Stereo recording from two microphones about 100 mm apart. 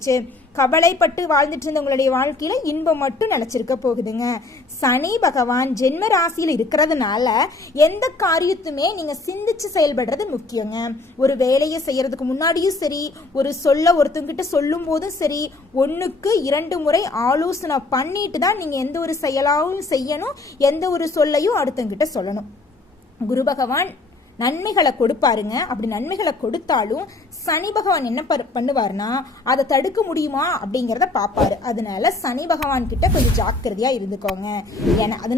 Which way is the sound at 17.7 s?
35° left (ahead or behind).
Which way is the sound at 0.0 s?
30° left (ahead or behind).